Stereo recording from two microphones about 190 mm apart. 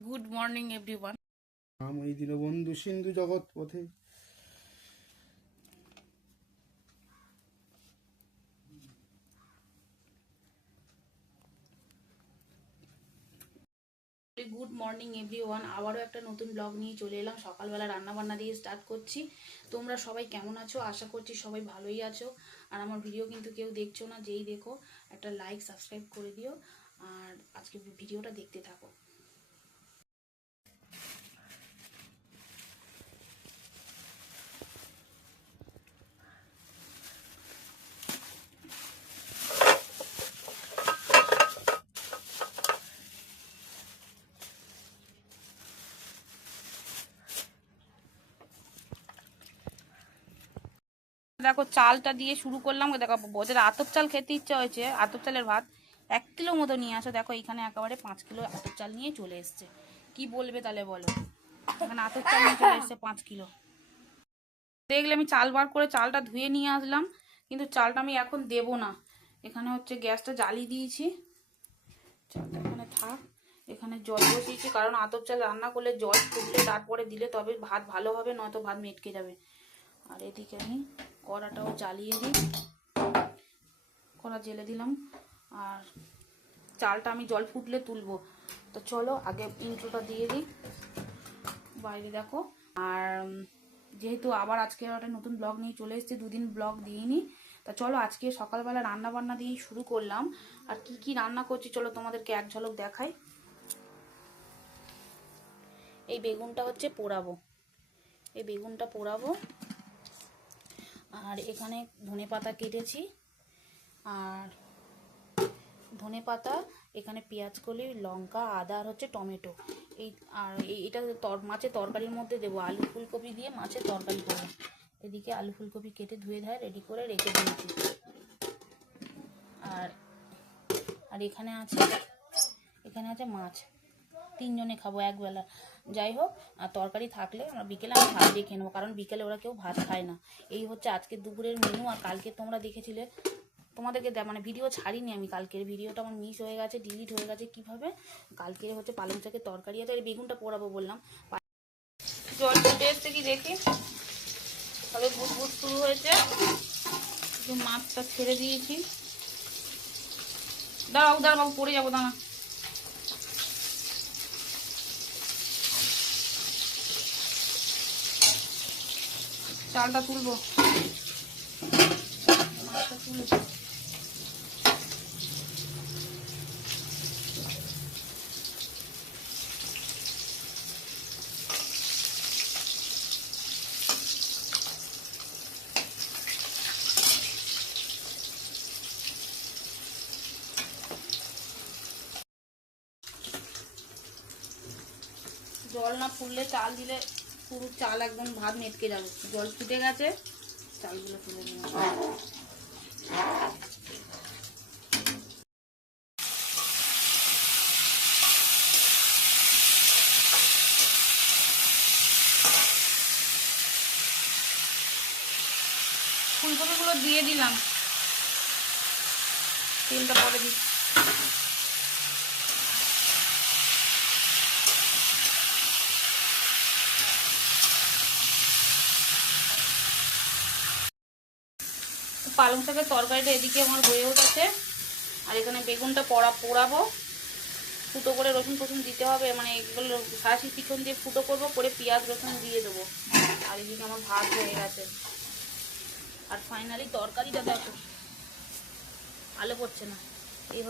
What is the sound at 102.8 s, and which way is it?
A woman's voice, 15° right (ahead or behind).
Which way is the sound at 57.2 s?
25° right (ahead or behind).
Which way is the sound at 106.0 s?
Centre (ahead or behind).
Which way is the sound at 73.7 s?
Centre (ahead or behind).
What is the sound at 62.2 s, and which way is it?
A child's voice, 10° right (ahead or behind).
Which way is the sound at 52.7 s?
Centre (ahead or behind).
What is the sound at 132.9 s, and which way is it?
A woman's voice, 10° right (ahead or behind).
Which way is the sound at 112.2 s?
10° right (ahead or behind).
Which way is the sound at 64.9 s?
Centre (ahead or behind).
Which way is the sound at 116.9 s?
10° right (ahead or behind).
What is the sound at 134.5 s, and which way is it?
Speech, centre (ahead or behind).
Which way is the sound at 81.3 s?
Centre (ahead or behind).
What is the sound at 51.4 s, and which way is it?
Speech, centre (ahead or behind).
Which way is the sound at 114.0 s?
5° right (ahead or behind).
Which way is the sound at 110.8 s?
5° right (ahead or behind).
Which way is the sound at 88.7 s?
10° left (ahead or behind).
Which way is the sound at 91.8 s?
15° right (ahead or behind).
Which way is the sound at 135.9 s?
5° right (ahead or behind).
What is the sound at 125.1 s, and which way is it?
A woman's voice, 10° right (ahead or behind).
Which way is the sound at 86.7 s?
10° right (ahead or behind).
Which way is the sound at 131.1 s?
5° right (ahead or behind).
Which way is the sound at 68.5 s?
Centre (ahead or behind).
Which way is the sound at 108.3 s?
Centre (ahead or behind).